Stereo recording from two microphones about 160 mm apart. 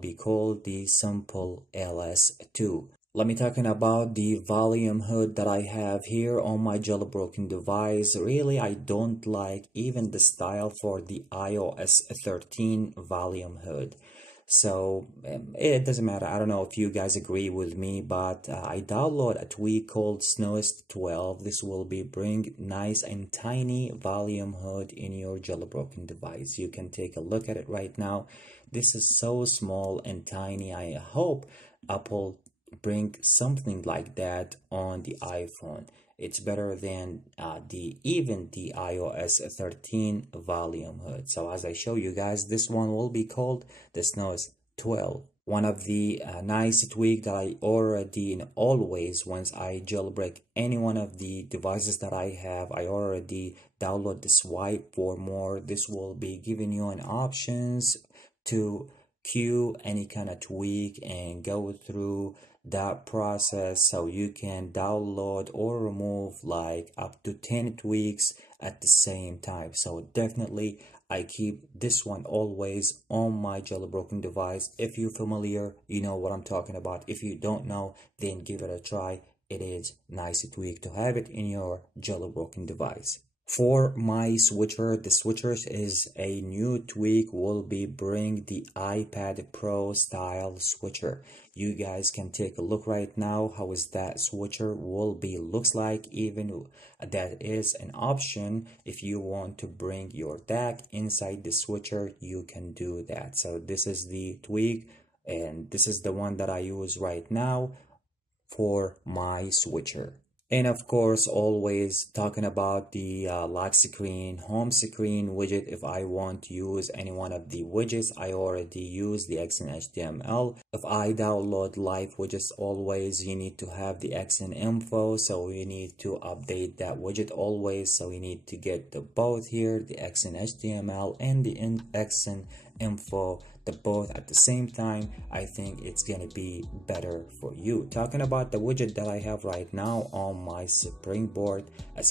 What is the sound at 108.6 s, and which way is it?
Speech, 25° left (ahead or behind).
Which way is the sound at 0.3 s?
15° left (ahead or behind).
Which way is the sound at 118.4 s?
10° left (ahead or behind).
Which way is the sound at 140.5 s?
10° left (ahead or behind).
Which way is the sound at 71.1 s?
15° left (ahead or behind).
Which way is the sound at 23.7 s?
10° left (ahead or behind).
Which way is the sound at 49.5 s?
15° left (ahead or behind).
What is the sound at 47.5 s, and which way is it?
Speech, 15° left (ahead or behind).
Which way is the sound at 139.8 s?
Centre (ahead or behind).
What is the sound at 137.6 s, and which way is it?
Speech, 15° left (ahead or behind).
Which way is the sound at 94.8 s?
15° left (ahead or behind).